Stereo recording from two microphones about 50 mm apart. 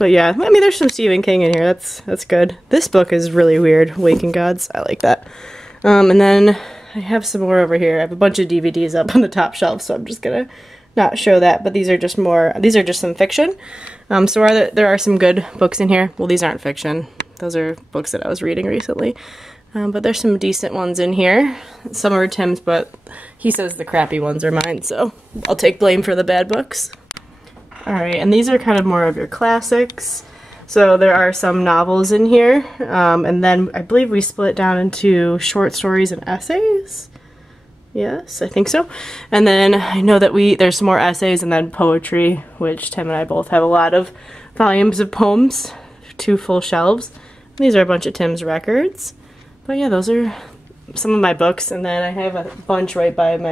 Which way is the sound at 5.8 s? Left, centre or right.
Centre.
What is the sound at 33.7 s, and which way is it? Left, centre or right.
Speech, left.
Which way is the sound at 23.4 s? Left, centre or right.
Right.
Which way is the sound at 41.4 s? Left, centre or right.
Centre.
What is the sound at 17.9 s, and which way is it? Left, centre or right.
Speech, centre.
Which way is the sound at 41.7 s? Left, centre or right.
Left.